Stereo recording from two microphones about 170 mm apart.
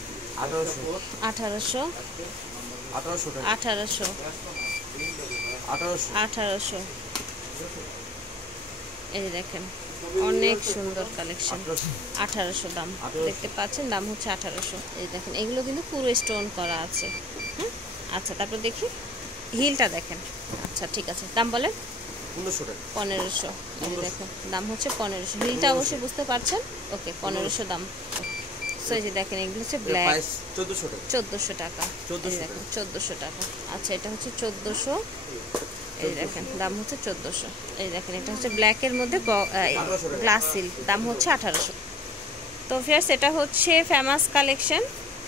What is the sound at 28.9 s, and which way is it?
Speech, 20° right (ahead or behind).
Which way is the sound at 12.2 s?
25° right (ahead or behind).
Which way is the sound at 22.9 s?
25° right (ahead or behind).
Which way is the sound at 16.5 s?
30° right (ahead or behind).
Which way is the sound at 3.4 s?
25° right (ahead or behind).